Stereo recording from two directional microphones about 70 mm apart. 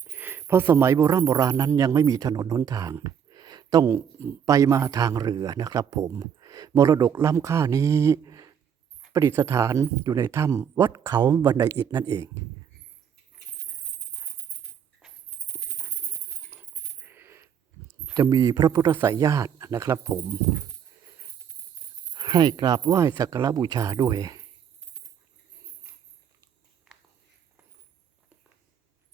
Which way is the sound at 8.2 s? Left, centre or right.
Right.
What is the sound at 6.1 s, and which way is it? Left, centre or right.
Speech, right.